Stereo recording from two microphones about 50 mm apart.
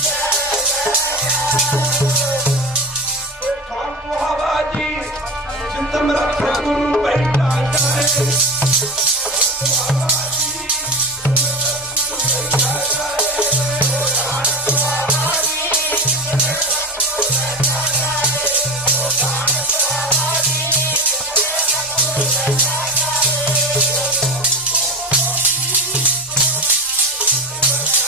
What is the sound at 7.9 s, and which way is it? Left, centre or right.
Music, centre.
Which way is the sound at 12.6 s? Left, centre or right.
Right.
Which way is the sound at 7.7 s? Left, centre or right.
Centre.